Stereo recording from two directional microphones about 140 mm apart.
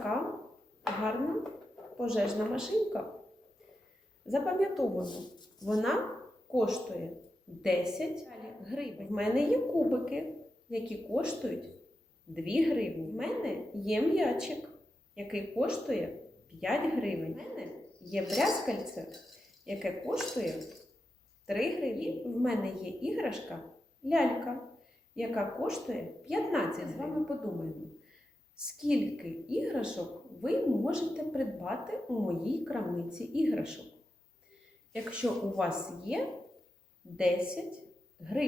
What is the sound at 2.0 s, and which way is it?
A woman's voice, 5° right (ahead or behind).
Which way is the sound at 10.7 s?
5° right (ahead or behind).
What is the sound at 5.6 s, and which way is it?
A woman's voice, centre (ahead or behind).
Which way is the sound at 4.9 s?
30° left (ahead or behind).